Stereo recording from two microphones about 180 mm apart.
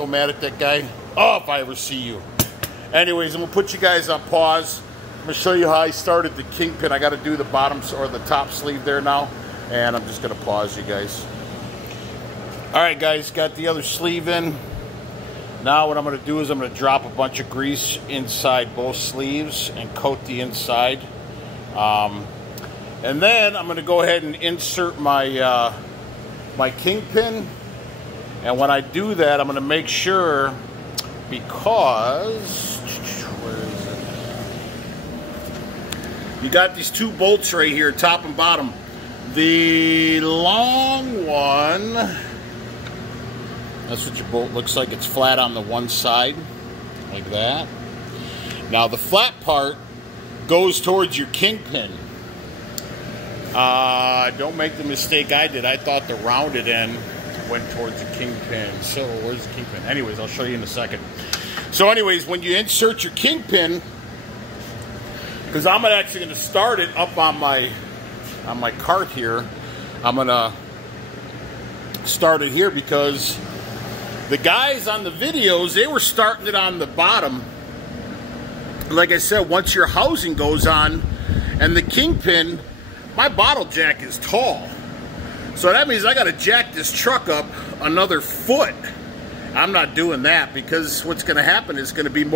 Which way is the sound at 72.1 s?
25° right (ahead or behind).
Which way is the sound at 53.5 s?
50° right (ahead or behind).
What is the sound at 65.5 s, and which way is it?
A man's voice, 15° right (ahead or behind).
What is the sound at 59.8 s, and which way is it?
Speech, 55° right (ahead or behind).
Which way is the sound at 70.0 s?
25° right (ahead or behind).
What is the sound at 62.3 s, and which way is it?
Speech, 40° right (ahead or behind).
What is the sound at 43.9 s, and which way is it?
Speech, 25° right (ahead or behind).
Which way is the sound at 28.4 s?
5° left (ahead or behind).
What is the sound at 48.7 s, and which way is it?
Speech, 40° right (ahead or behind).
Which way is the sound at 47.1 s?
35° right (ahead or behind).